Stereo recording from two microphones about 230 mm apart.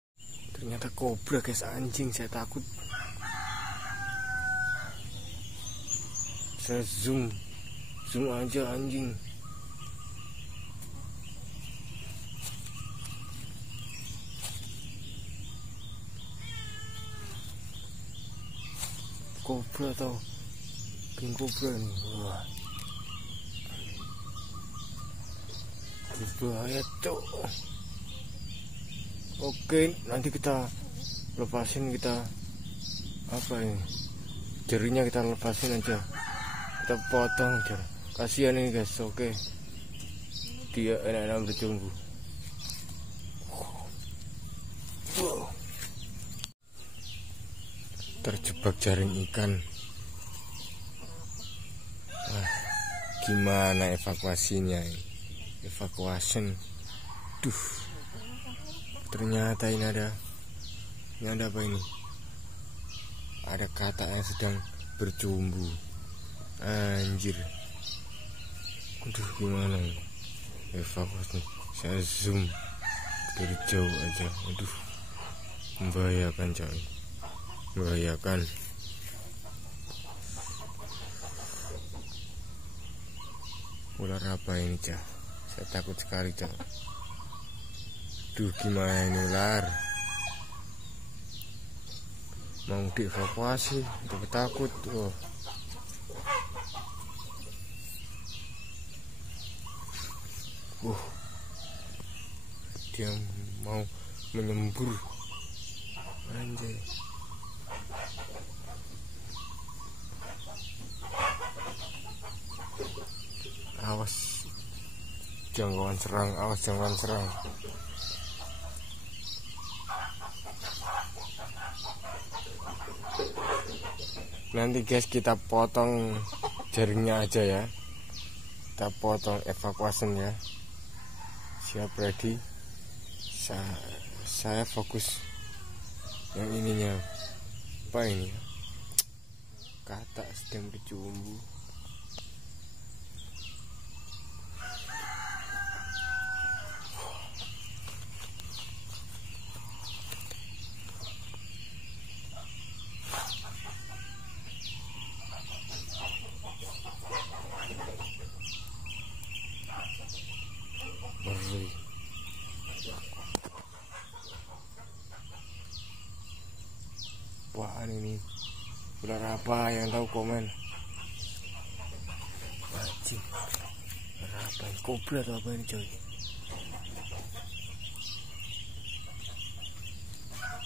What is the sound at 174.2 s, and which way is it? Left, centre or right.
Speech, centre.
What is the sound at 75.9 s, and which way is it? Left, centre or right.
Speech, centre.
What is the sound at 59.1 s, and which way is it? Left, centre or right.
Speech, centre.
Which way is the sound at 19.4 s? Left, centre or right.
Centre.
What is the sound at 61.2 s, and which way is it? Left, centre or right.
Speech, centre.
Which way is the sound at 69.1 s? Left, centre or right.
Centre.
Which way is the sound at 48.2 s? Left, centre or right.
Centre.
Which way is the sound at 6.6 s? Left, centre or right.
Centre.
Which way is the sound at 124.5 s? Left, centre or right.
Centre.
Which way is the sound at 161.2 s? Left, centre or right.
Centre.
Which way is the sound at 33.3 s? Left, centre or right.
Centre.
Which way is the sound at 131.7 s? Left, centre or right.
Centre.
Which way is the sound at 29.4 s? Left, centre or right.
Centre.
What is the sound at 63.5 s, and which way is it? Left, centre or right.
A man's voice, centre.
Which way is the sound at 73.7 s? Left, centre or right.
Centre.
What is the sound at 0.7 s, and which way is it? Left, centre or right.
Speech, centre.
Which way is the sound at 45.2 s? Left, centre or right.
Centre.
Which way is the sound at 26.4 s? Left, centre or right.
Centre.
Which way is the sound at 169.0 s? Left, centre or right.
Centre.